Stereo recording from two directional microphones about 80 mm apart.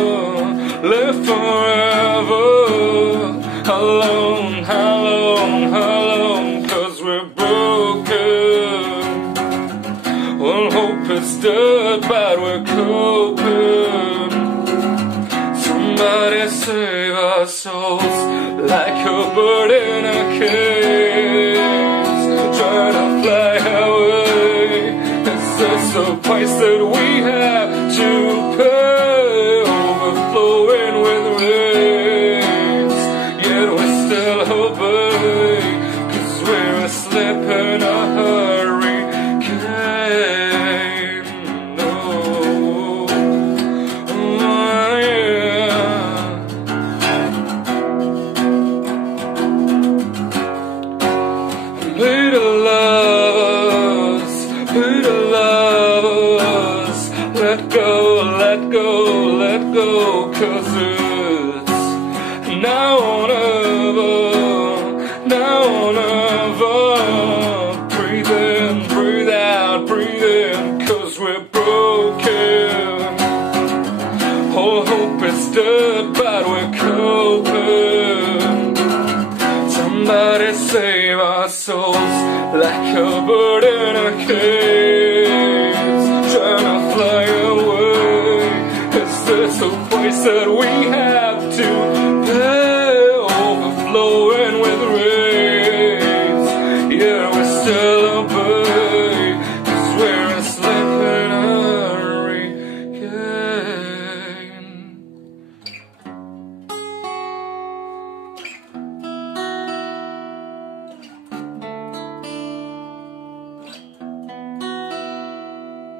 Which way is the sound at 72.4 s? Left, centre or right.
Left.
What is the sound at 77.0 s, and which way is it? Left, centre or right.
Music, centre.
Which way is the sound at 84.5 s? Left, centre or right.
Centre.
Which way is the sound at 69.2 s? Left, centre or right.
Centre.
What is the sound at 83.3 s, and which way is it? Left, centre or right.
Music, centre.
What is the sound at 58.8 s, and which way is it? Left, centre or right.
Music, centre.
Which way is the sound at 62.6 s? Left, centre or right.
Centre.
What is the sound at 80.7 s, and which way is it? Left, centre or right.
Music, left.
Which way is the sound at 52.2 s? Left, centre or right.
Centre.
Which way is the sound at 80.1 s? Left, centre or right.
Centre.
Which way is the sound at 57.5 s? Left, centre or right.
Centre.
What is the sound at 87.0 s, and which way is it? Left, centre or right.
Music, centre.